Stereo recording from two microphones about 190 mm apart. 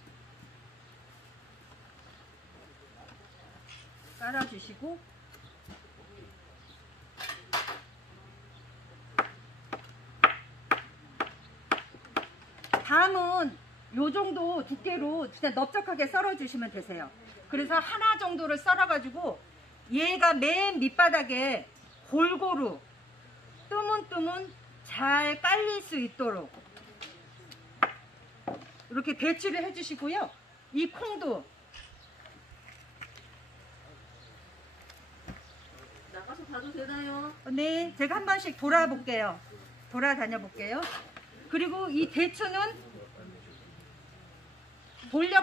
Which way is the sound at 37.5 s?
Centre (ahead or behind).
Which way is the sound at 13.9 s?
10° left (ahead or behind).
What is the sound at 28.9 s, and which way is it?
Speech, 5° left (ahead or behind).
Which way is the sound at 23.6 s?
10° left (ahead or behind).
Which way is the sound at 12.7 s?
10° left (ahead or behind).